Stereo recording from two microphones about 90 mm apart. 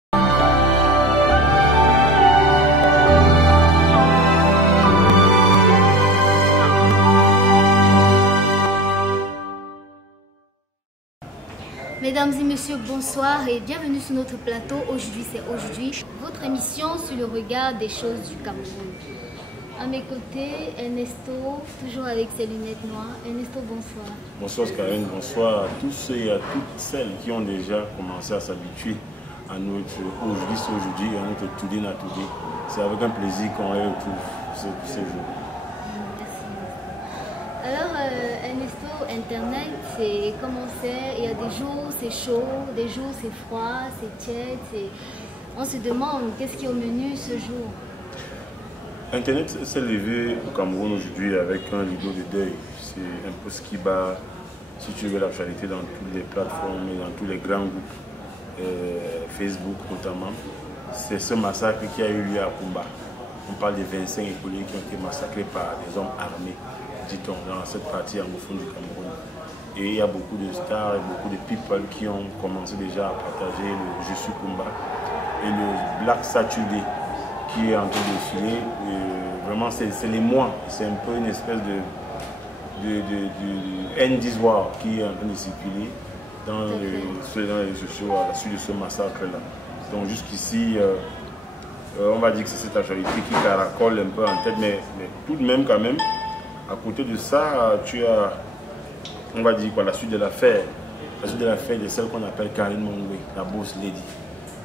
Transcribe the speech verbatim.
Mesdames et messieurs, bonsoir et bienvenue sur notre plateau. Aujourd'hui, c'est aujourd'hui votre émission sur le regard des choses du Cameroun. À mes côtés, Ernesto, toujours avec ses lunettes noires. Ernesto, bonsoir. Bonsoir Karine, bonsoir à tous et à toutes celles qui ont déjà commencé à s'habituer à notre aujourd'hui, c'est aujourd'hui, à notre Today na Today. C'est avec un plaisir qu'on les retrouve ce, ce jour. Alors, euh, Ernesto, Internet, c'est comme on sait, il y a des jours c'est chaud, des jours c'est froid, c'est tiède. On se demande qu'est-ce qui est au menu ce jour. Internet s'est levé au Cameroun aujourd'hui avec un rideau de deuil. C'est un peu ce qui bat, si tu veux, l'actualité dans toutes les plateformes et dans tous les grands groupes, euh, Facebook notamment. C'est ce massacre qui a eu lieu à Kumba. On parle de vingt-cinq écoliers qui ont été massacrés par des hommes armés, dit-on, dans cette partie anglophone du Cameroun. Et il y a beaucoup de stars et beaucoup de people qui ont commencé déjà à partager le Je suis Kumba et le Black Saturday qui est en train de défiler. Euh, vraiment, c'est l'émoi. C'est un peu une espèce de, de, de, de end this war qui est en train de circuler dans les, dans les réseaux sociaux à la suite de ce massacre-là. Donc jusqu'ici, euh, euh, on va dire que c'est cette actualité qui caracole un peu en tête, mais, mais tout de même quand même, à côté de ça, tu as, on va dire quoi, la suite de l'affaire. La suite de l'affaire de celle qu'on appelle Karine Mongwe, la boss lady.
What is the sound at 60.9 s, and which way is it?
Speech, 15° left (ahead or behind).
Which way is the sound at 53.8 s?
15° left (ahead or behind).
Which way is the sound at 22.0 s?
15° right (ahead or behind).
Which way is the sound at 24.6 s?
15° left (ahead or behind).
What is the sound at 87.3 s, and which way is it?
Speech, 20° left (ahead or behind).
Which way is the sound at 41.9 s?
15° right (ahead or behind).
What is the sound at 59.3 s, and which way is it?
Speech, 15° left (ahead or behind).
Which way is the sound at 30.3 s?
15° left (ahead or behind).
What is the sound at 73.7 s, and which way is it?
Speech, 15° left (ahead or behind).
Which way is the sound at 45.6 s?
15° right (ahead or behind).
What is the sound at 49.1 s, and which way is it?
Speech, 15° left (ahead or behind).